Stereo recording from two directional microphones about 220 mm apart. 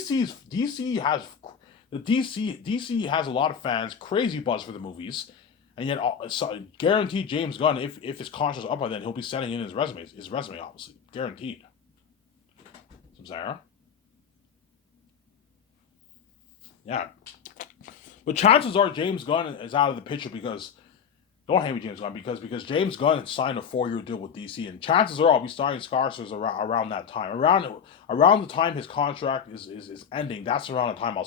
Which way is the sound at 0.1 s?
20° left (ahead or behind).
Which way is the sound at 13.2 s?
20° left (ahead or behind).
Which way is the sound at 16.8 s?
30° left (ahead or behind).